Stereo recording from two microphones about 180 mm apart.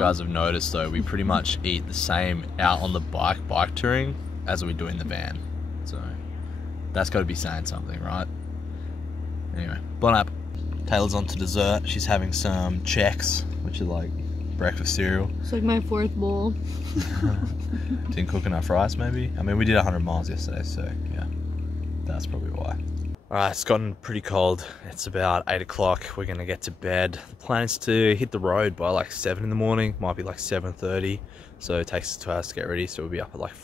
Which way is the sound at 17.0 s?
Centre (ahead or behind).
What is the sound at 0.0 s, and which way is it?
Speech, 5° left (ahead or behind).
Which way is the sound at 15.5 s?
20° right (ahead or behind).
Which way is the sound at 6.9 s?
5° left (ahead or behind).